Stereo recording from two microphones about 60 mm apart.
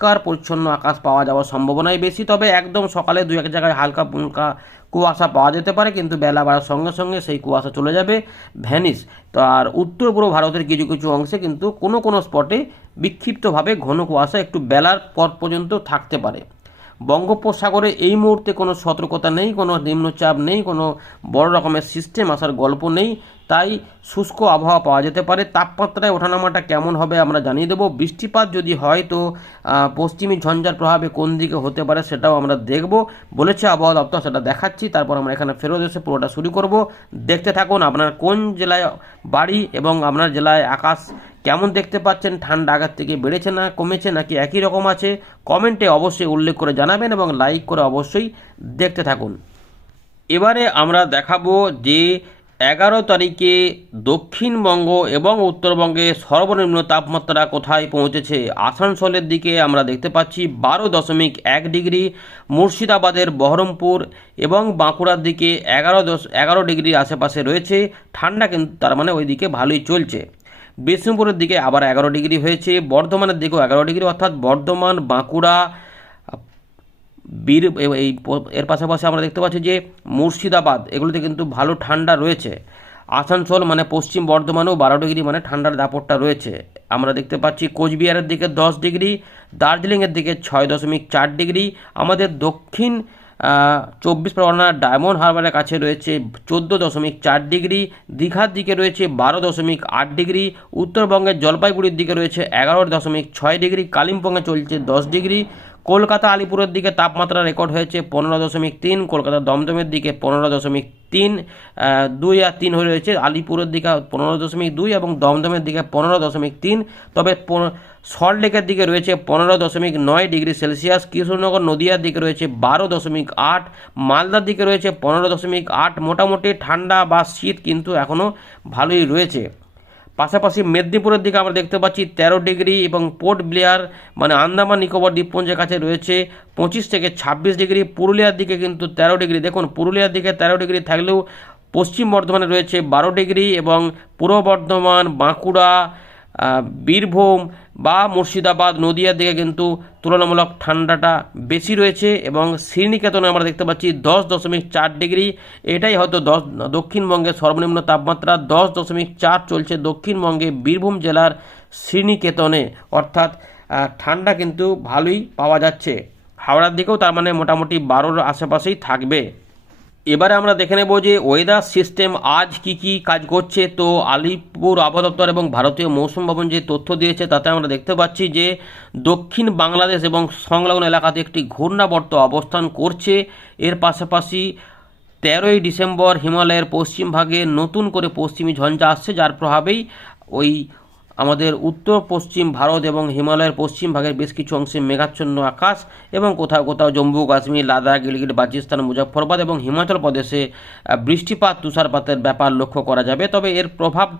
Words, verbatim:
পরিষ্কার পরিচ্ছন্ন আকাশ পাওয়া যাওয়ার সম্ভাবনাই বেশি। তবে একদম সকালে দু এক জায়গায় হালকা ফুলকা কুয়াশা পাওয়া যেতে পারে, কিন্তু বেলা বাড়ার সঙ্গে সঙ্গে সেই কুয়াশা চলে যাবে, ভ্যানিশ। তো আর উত্তর পূর্ব ভারতের কিছু কিছু অংশে কিন্তু কোনো কোনো স্পটে বিক্ষিপ্তভাবে ঘন কুয়াশা একটু বেলার পর পর্যন্ত থাকতে পারে। বঙ্গোপসাগরে এই মুহূর্তে কোনো সতর্কতা নেই, কোনো নিম্নচাপ নেই, কোনো বড় রকমের সিস্টেম আসার গল্প নেই, তাই শুষ্ক আবহাওয়া পাওয়া যেতে পারে। তাপমাত্রায় ওঠানামাটা কেমন হবে আমরা জানিয়ে দেবো। বৃষ্টিপাত যদি হয় তো পশ্চিমী ঝঞ্ঝার প্রভাবে কোন দিকে হতে পারে সেটাও আমরা দেখব, বলেছে আবহাওয়া দপ্তর, সেটা দেখাচ্ছি। তারপর আমরা এখানে ফেরত এসে পুরোটা শুরু করব। দেখতে থাকুন। আপনার কোন জেলায় বাড়ি এবং আপনার জেলায় আকাশ কেমন দেখতে পাচ্ছেন, ঠান্ডা আগের থেকে বেড়েছে না কমেছে নাকি একই রকম আছে, কমেন্টে অবশ্যই উল্লেখ করে জানাবেন এবং লাইক করে অবশ্যই দেখতে থাকুন। এবারে আমরা দেখাবো যে এগারো তারিখে দক্ষিণবঙ্গ এবং উত্তরবঙ্গে সর্বনিম্ন তাপমাত্রা কোথায় পৌঁছেছে। আসানসোলের দিকে আমরা দেখতে পাচ্ছি বারো দশমিক এক ডিগ্রি, মুর্শিদাবাদের বহরমপুর এবং বাঁকুড়ার দিকে এগারো দশ এগারো ডিগ্রির আশেপাশে রয়েছে। ঠান্ডা কিন্তু তার মানে ওই দিকে ভালোই চলছে। বিষ্ণুপুরের দিকে আবার এগারো ডিগ্রি হয়েছে, বর্ধমানের দিকেও এগারো ডিগ্রি, অর্থাৎ বর্ধমান, বাঁকুড়া, বীর এই এর পাশাপাশি আমরা দেখতে পাচ্ছি যে মুর্শিদাবাদ এগুলোতে কিন্তু ভালো ঠান্ডা রয়েছে। আসানসোল মানে পশ্চিম বর্ধমানেও বারো ডিগ্রি মানে ঠান্ডার দাপটটা রয়েছে। আমরা দেখতে পাচ্ছি কোচবিহারের দিকে দশ ডিগ্রি, দার্জিলিংয়ের দিকে ছয় দশমিক চার ডিগ্রি, আমাদের দক্ষিণ চব্বিশ পরগনা ডায়মন্ড হারবারের কাছে রয়েছে চোদ্দো দশমিক চার ডিগ্রি, দীঘার দিকে রয়েছে বারো দশমিক আট ডিগ্রি, উত্তরবঙ্গের জলপাইগুড়ির দিকে রয়েছে এগারো দশমিক ছয় ডিগ্রি, কালিম্পংয়ে চলছে দশ ডিগ্রি, কলকাতা আলিপুরের দিকে তাপমাত্রা রেকর্ড হয়েছে পনেরো দশমিক তিন, কলকাতা দমদমের দিকে পনেরো দশমিক তিন, দুই আর তিন হয়ে রয়েছে, আলিপুরের দিকে পনেরো দশমিক দুই এবং দমদমের দিকে পনেরো দশমিক তিন। তবে সল্টলেকের দিকে রয়েছে পনেরো দশমিক নয় ডিগ্রি সেলসিয়াস, কৃষ্ণনগর নদিয়ার দিকে রয়েছে বারো দশমিক আট, মালদার দিকে রয়েছে পনেরো দশমিক আট। মোটামুটি ঠান্ডা বা শীত কিন্তু এখনও ভালোই রয়েছে। পাশাপাশি মেদিনীপুরের দিকে আমরা দেখতে পাচ্ছি তেরো ডিগ্রি এবং পোর্ট ব্লেয়ার মানে আন্দামান নিকোবর দ্বীপপুঞ্জের কাছে রয়েছে পঁচিশ থেকে ছাব্বিশ ডিগ্রি। পুরুলিয়ার দিকে কিন্তু তেরো ডিগ্রি, দেখুন পুরুলিয়ার দিকে তেরো ডিগ্রি থাকলেও পশ্চিম বর্ধমানে রয়েছে বারো ডিগ্রি এবং পূর্ব বর্ধমান, বাঁকুড়া, বীরভূম বা মুর্শিদাবাদ, নদিয়ার দিকে কিন্তু তুলনামূলক ঠান্ডাটা বেশি রয়েছে এবং শ্রীনিকেতনে আমরা দেখতে পাচ্ছি দশ দশমিক চার ডিগ্রি। এটাই হয়তো দশ দক্ষিণবঙ্গের সর্বনিম্ন তাপমাত্রা, দশ দশমিক চার চলছে দক্ষিণবঙ্গে বীরভূম জেলার শ্রীনিকেতনে, অর্থাৎ ঠান্ডা কিন্তু ভালোই পাওয়া যাচ্ছে। হাওড়ার দিকেও তার মানে মোটামুটি বারোর আশেপাশেই থাকবে। এবারে আমরা দেখে নেব যে ওয়েদার সিস্টেম আজ কি কি কাজ করছে। তো আলিপুর আবহাওয়া দপ্তর এবং ভারতীয় মৌসুম ভবন যে তথ্য দিয়েছে তাতে আমরা দেখতে পাচ্ছি যে দক্ষিণ বাংলাদেশ এবং সংলগ্ন এলাকাতে একটি ঘূর্ণাবর্ত অবস্থান করছে। এর পাশাপাশি তেরোই ডিসেম্বর হিমালয়ের পশ্চিম ভাগে নতুন করে পশ্চিমী ঝঞ্ঝা আসছে, যার প্রভাবেই ওই আমাদের উত্তর পশ্চিম ভারত এবং হিমালয়ের পশ্চিম ভাগের বেশ কিছু অংশে মেঘাচ্ছন্ন আকাশ এবং কোথাও কোথাও জম্মু কাশ্মীর, লাদাখ, গিলগিট বালচিস্তান, মুজফ্ফরবাদ এবং হিমাচল প্রদেশে বৃষ্টিপাত তুষারপাতের ব্যাপার লক্ষ্য করা যাবে। তবে এর প্রভাবটা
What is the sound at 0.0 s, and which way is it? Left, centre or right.
Speech, left.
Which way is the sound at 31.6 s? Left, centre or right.
Left.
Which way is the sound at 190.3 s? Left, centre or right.
Left.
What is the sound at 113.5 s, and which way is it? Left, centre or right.
A man's voice, left.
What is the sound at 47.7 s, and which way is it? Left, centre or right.
Speech, left.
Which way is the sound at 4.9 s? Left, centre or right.
Left.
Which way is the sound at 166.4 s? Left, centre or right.
Left.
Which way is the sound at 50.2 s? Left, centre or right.
Left.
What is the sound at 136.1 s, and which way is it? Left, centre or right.
A man's voice, left.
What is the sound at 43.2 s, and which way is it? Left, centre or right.
A man's voice, left.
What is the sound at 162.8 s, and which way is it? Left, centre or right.
Speech, left.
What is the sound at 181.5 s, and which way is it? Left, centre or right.
Speech, left.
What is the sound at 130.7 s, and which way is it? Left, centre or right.
A man's voice, left.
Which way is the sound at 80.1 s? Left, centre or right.
Left.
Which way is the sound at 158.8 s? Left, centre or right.
Left.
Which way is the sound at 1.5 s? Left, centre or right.
Left.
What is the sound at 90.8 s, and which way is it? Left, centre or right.
Speech, left.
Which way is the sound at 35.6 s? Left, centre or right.
Left.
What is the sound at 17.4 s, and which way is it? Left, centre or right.
Speech, left.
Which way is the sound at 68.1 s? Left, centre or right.
Left.